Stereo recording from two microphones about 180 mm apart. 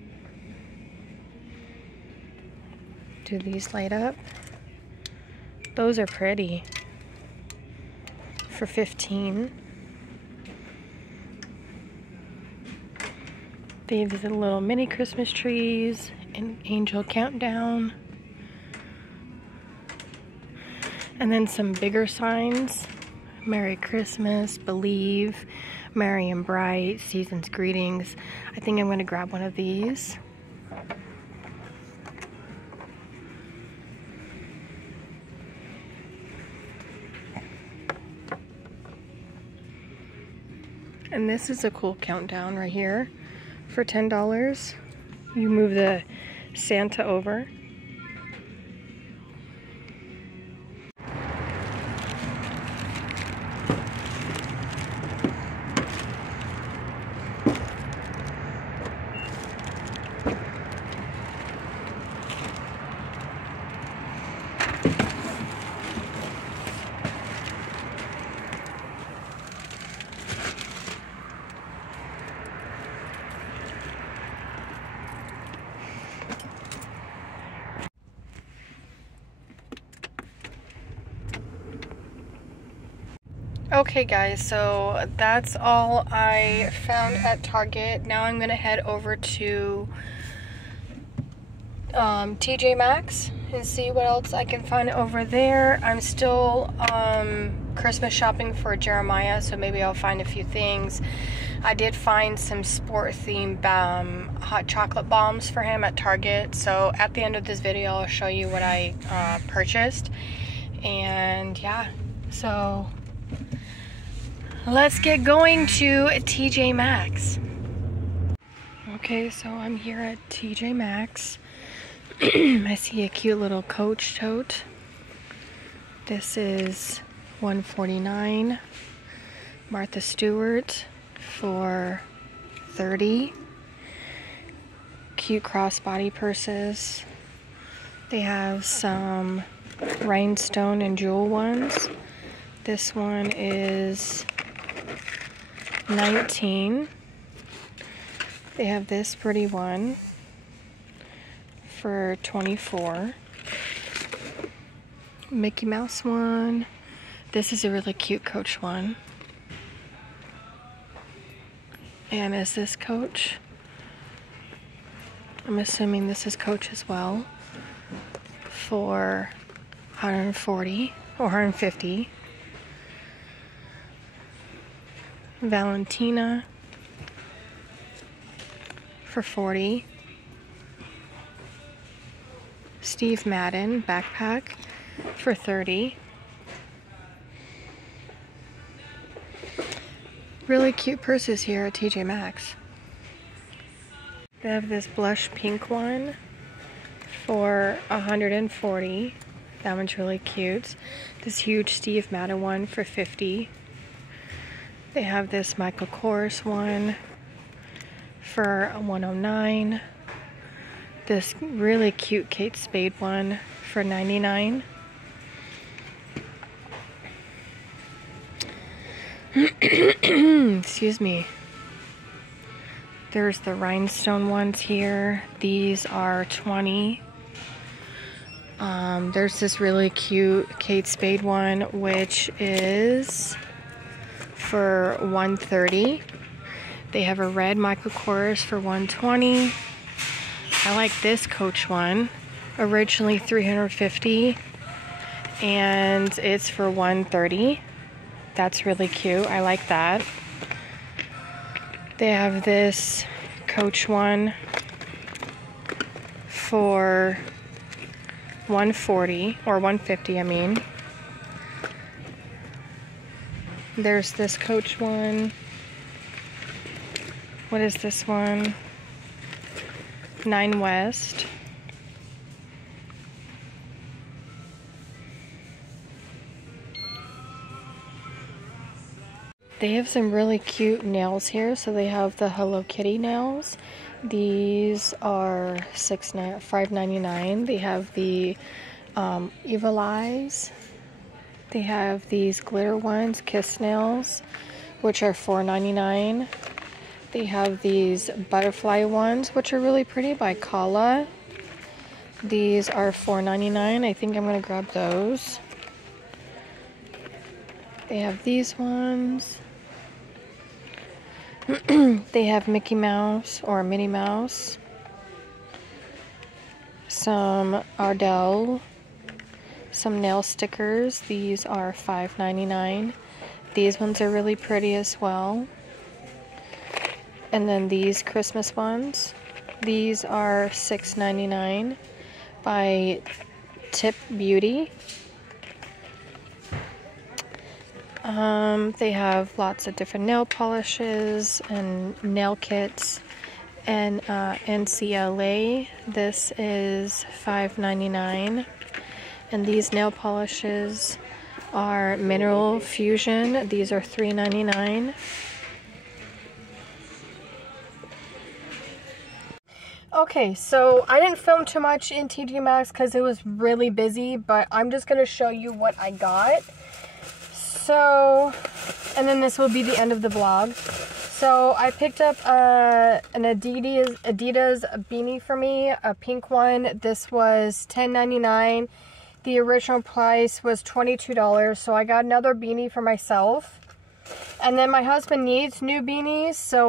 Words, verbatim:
Do these light up? Those are pretty. For fifteen. They have these little mini Christmas trees and angel countdown. And then some bigger signs. Merry Christmas, Believe, Merry and Bright, Season's Greetings. I think I'm going to grab one of these. And this is a cool countdown right here for ten dollars. You move the Santa over. Okay guys, so that's all I found at Target. Now I'm gonna head over to um, T J Maxx and see what else I can find over there. I'm still um, Christmas shopping for Jeremiah, so maybe I'll find a few things. I did find some sport themed um, hot chocolate bombs for him at Target, so at the end of this video I'll show you what I uh, purchased. And yeah, so let's get going to T J Maxx. Okay, so I'm here at T J Maxx. I see a cute little Coach tote. This is one forty-nine. Martha Stewart for thirty. Cute crossbody purses. They have some rhinestone and jewel ones. This one is nineteen. They have this pretty one for twenty-four. Mickey Mouse one. This is a really cute Coach one. And is this Coach? I'm assuming this is Coach as well for one hundred forty or one hundred fifty. Valentina for forty. Steve Madden backpack for thirty. Really cute purses here at T J Maxx. They have this blush pink one for one hundred forty dollars. That one's really cute. This huge Steve Madden one for fifty dollars. They have this Michael Kors one for one hundred nine dollars. This really cute Kate Spade one for ninety-nine dollars. Excuse me. There's the rhinestone ones here. These are twenty dollars. Um, there's this really cute Kate Spade one, which is for one hundred thirty dollars. They have a red Michael Kors for one hundred twenty dollars. I like this Coach one, originally three hundred fifty dollars, and it's for one hundred thirty dollars. That's really cute. I like that. They have this Coach one for one hundred forty dollars, or one hundred fifty dollars, I mean. There's this Coach one. What is this one? Nine West. They have some really cute nails here. So they have the Hello Kitty nails. These are five ninety-nine. They have the um, Evil Eyes. They have these glitter ones, Kiss nails, which are four ninety-nine. They have these butterfly ones, which are really pretty, by Kala. These are four ninety-nine. I think I'm gonna grab those. They have these ones. They have Mickey Mouse or Minnie Mouse. Some Ardell. Some nail stickers. These are five ninety-nine. These ones are really pretty as well. And then these Christmas ones. These are six ninety-nine by Tip Beauty. Um, they have lots of different nail polishes and nail kits. And uh, N C L A, this is five ninety-nine. And these nail polishes are Mineral Fusion. These are three ninety-nine. Okay, so I didn't film too much in T J Maxx because it was really busy, but I'm just going to show you what I got. So, and then this will be the end of the vlog. So I picked up uh, an Adidas, Adidas beanie for me, a pink one. This was ten ninety-nine. The original price was twenty-two dollars, so I got another beanie for myself. And then my husband needs new beanies, so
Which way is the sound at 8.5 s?
15° right (ahead or behind).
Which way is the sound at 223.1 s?
10° right (ahead or behind).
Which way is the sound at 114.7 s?
15° left (ahead or behind).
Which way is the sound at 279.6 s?
5° right (ahead or behind).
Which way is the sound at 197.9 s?
5° right (ahead or behind).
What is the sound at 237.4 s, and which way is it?
Speech, 5° right (ahead or behind).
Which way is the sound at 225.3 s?
10° right (ahead or behind).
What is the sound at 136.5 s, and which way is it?
Speech, 15° right (ahead or behind).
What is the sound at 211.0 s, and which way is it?
Speech, 10° right (ahead or behind).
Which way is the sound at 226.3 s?
5° right (ahead or behind).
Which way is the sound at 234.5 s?
Centre (ahead or behind).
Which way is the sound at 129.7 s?
15° right (ahead or behind).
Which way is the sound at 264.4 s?
25° left (ahead or behind).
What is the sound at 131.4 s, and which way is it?
Speech, 10° left (ahead or behind).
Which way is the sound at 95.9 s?
20° left (ahead or behind).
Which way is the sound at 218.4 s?
15° right (ahead or behind).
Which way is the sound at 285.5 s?
Centre (ahead or behind).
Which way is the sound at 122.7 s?
5° left (ahead or behind).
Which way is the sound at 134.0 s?
10° right (ahead or behind).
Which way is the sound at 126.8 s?
15° right (ahead or behind).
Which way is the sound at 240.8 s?
10° right (ahead or behind).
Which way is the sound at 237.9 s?
10° left (ahead or behind).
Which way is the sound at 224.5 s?
10° right (ahead or behind).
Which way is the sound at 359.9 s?
5° right (ahead or behind).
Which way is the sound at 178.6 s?
5° left (ahead or behind).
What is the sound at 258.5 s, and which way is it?
Speech, 5° right (ahead or behind).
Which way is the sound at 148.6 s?
15° right (ahead or behind).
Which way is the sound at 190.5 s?
15° right (ahead or behind).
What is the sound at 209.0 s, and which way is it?
Speech, 10° right (ahead or behind).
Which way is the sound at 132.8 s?
15° right (ahead or behind).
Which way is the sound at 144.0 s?
5° left (ahead or behind).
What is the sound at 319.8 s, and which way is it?
A woman's voice, 5° right (ahead or behind).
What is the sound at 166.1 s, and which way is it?
Speech, 5° left (ahead or behind).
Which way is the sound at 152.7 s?
10° left (ahead or behind).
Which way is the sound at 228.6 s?
20° right (ahead or behind).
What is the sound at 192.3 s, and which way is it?
A man's voice, 10° left (ahead or behind).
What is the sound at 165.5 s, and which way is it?
Speech, 10° right (ahead or behind).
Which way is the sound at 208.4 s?
10° left (ahead or behind).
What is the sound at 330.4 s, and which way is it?
Speech, 5° right (ahead or behind).